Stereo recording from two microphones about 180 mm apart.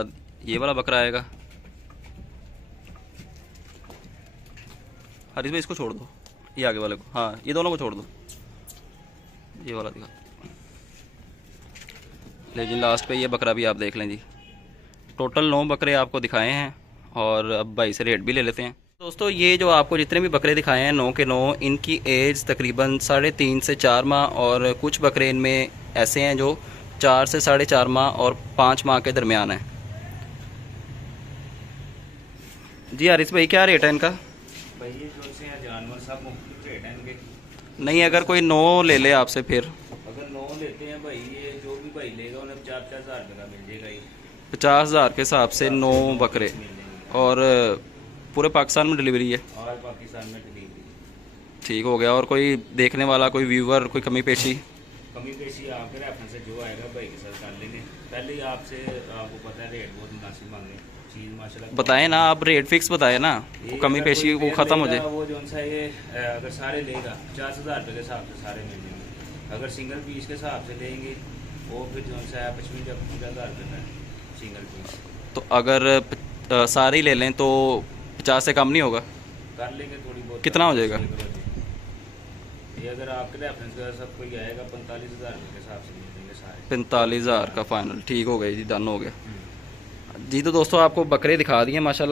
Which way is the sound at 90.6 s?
10° right (ahead or behind).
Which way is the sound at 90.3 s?
5° left (ahead or behind).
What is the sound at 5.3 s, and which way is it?
Speech, 10° right (ahead or behind).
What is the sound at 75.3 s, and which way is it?
A man's voice, centre (ahead or behind).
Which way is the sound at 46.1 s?
20° left (ahead or behind).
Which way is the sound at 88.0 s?
15° left (ahead or behind).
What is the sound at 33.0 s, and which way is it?
Speech, 10° right (ahead or behind).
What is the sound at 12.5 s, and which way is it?
Speech, centre (ahead or behind).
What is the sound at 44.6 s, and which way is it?
Speech, 5° left (ahead or behind).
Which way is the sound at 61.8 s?
Centre (ahead or behind).